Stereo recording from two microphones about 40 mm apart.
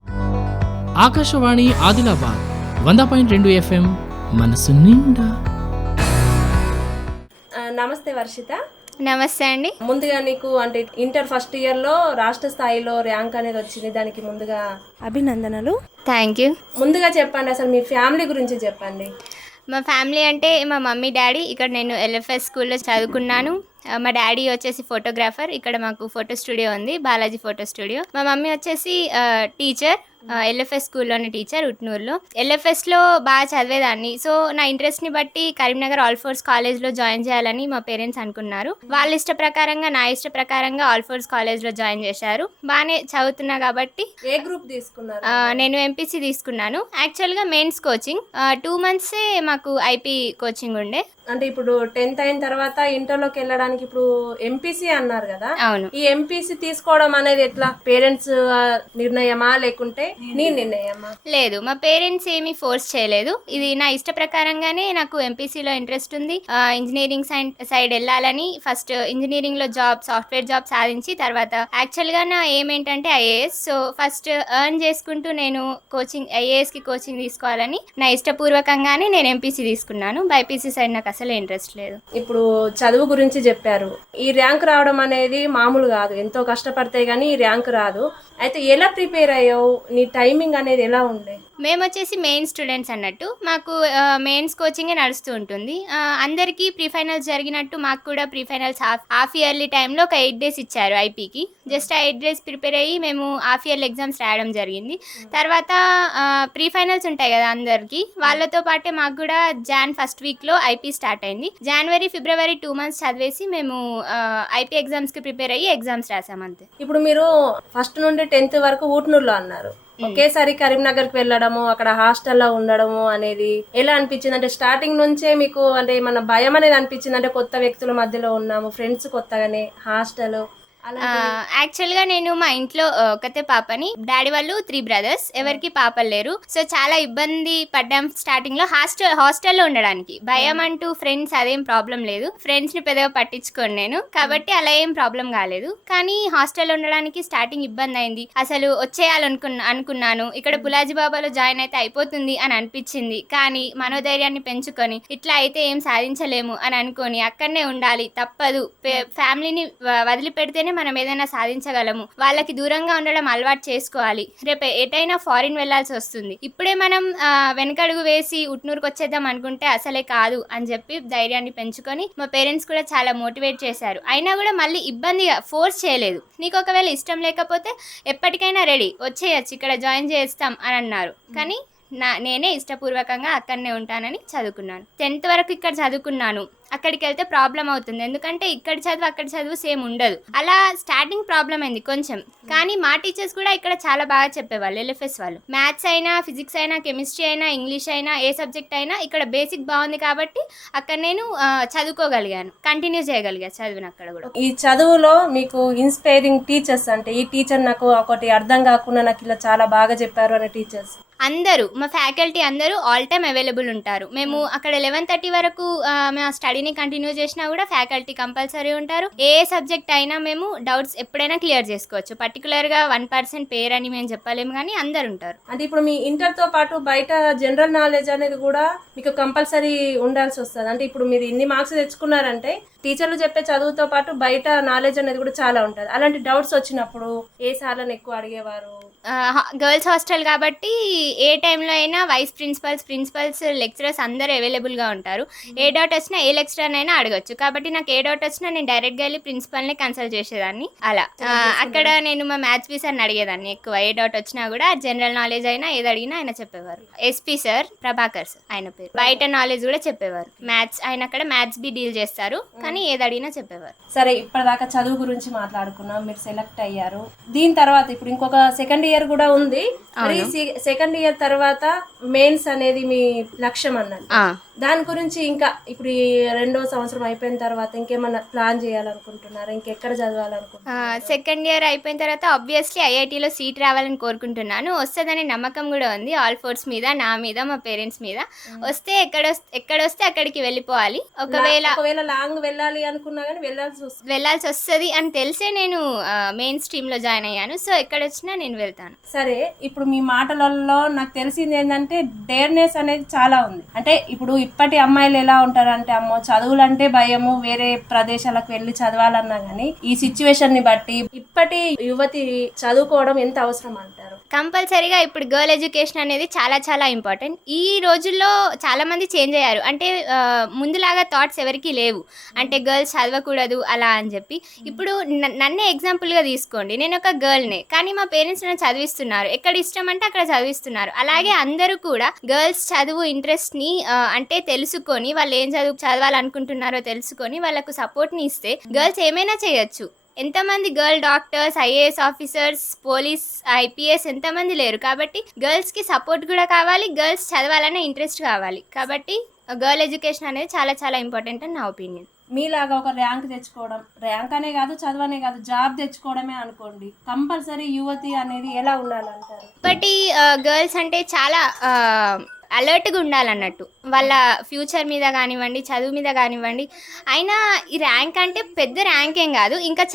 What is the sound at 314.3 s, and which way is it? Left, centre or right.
A woman's voice, centre.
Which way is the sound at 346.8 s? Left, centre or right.
Centre.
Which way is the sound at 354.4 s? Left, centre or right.
Left.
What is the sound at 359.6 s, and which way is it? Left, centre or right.
A woman's voice, centre.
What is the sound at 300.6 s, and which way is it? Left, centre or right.
A woman's voice, centre.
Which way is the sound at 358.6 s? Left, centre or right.
Left.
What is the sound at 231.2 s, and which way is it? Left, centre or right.
A woman's voice, centre.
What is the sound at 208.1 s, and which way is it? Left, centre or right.
A woman's voice, centre.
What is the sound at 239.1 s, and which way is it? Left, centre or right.
A child's voice, centre.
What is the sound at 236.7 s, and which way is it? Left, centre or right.
A woman's voice, centre.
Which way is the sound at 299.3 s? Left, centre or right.
Centre.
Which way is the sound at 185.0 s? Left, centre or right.
Centre.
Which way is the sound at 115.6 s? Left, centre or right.
Centre.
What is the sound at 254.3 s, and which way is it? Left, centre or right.
A woman's voice, centre.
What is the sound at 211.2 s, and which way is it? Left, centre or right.
A woman's voice, centre.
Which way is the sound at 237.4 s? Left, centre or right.
Left.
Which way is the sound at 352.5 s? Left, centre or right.
Centre.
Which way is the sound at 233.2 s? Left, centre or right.
Centre.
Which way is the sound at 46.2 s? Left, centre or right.
Centre.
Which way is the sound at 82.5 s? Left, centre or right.
Left.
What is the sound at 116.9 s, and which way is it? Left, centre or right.
Speech, centre.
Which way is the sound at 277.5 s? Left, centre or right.
Centre.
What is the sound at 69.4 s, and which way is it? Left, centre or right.
A woman's voice, centre.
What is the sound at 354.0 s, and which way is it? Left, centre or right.
A woman's voice, left.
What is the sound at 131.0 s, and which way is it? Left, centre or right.
Speech, centre.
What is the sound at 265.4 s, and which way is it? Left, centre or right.
A woman's voice, centre.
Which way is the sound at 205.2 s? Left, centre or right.
Centre.